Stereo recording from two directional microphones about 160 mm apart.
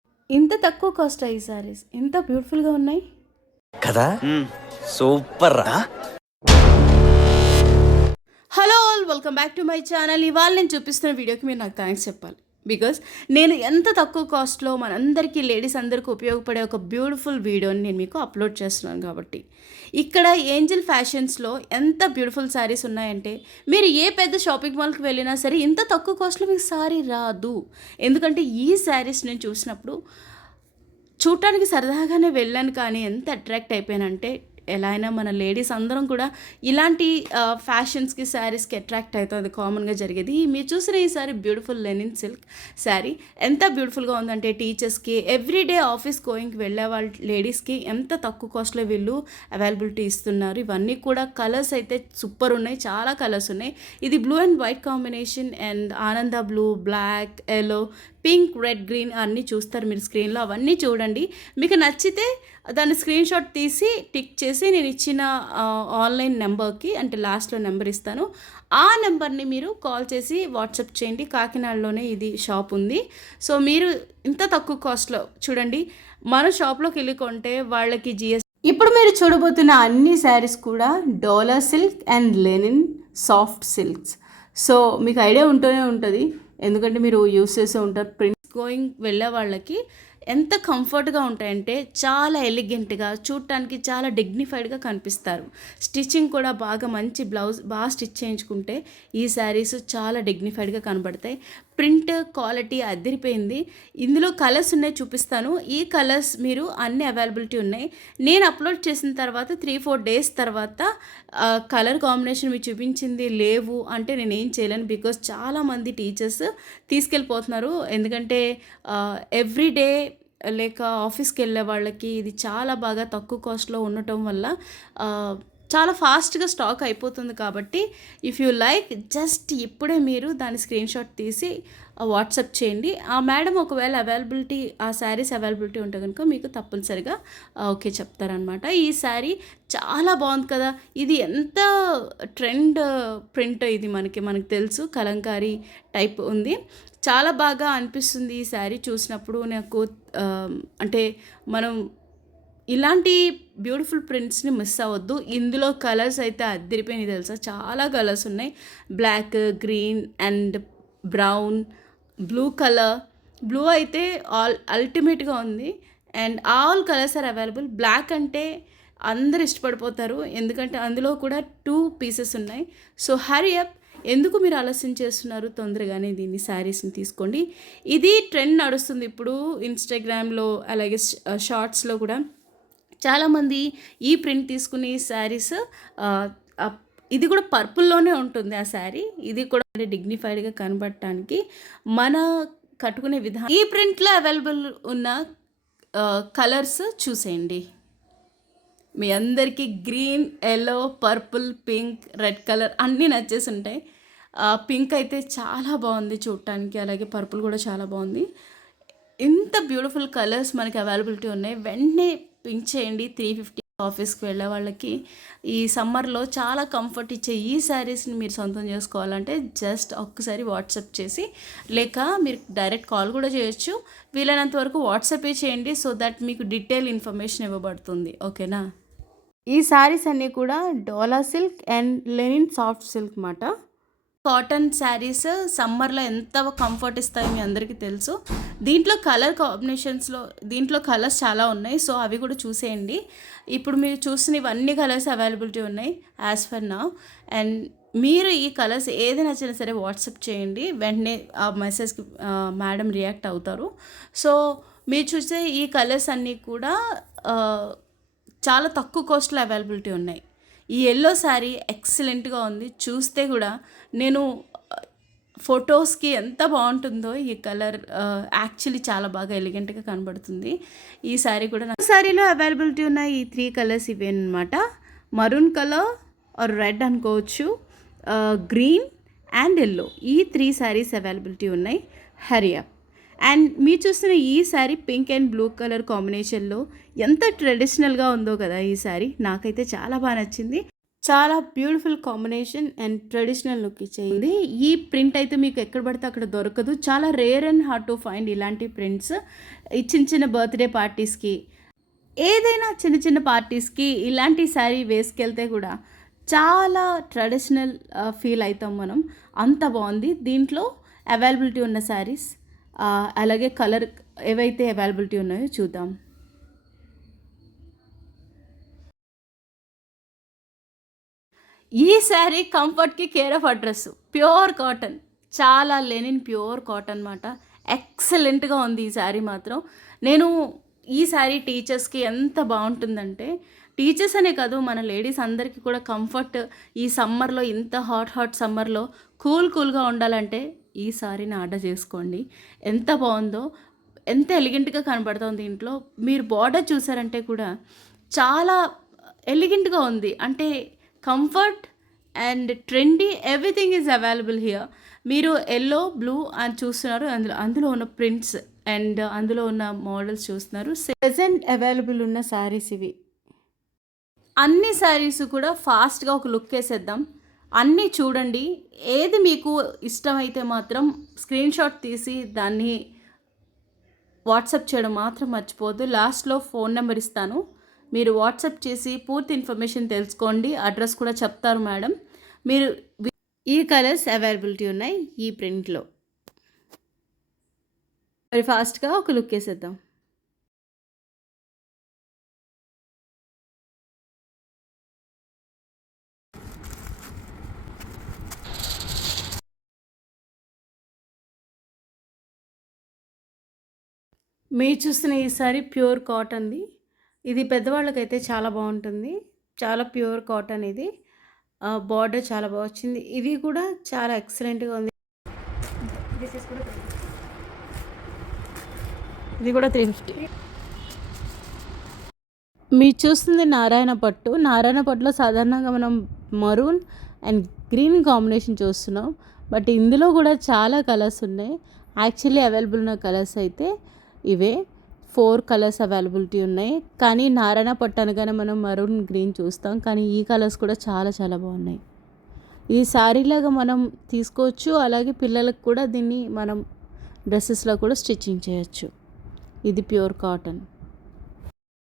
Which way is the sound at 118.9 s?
10° right (ahead or behind).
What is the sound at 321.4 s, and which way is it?
A woman's voice, 15° right (ahead or behind).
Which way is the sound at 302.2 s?
10° right (ahead or behind).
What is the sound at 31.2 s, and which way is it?
A woman's voice, 10° right (ahead or behind).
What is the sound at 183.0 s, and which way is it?
A woman's voice, 5° right (ahead or behind).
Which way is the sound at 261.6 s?
15° right (ahead or behind).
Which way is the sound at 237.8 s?
20° right (ahead or behind).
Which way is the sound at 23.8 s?
15° right (ahead or behind).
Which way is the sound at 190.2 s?
15° right (ahead or behind).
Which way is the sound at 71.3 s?
15° right (ahead or behind).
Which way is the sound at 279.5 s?
50° left (ahead or behind).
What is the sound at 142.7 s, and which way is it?
A woman's voice, 5° right (ahead or behind).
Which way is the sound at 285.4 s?
15° right (ahead or behind).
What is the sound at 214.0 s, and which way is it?
A woman's voice, 15° right (ahead or behind).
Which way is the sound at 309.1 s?
10° right (ahead or behind).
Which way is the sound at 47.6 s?
10° right (ahead or behind).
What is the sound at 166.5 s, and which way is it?
A woman's voice, 10° right (ahead or behind).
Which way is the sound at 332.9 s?
10° right (ahead or behind).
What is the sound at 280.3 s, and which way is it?
A woman's voice, 10° right (ahead or behind).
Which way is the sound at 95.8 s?
10° right (ahead or behind).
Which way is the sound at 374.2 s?
15° right (ahead or behind).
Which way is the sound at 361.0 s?
25° right (ahead or behind).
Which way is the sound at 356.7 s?
Centre (ahead or behind).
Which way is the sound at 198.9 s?
15° right (ahead or behind).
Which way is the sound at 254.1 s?
5° right (ahead or behind).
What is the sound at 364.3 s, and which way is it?
A woman's voice, 15° right (ahead or behind).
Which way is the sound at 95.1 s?
15° right (ahead or behind).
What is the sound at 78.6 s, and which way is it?
A woman's voice, 25° right (ahead or behind).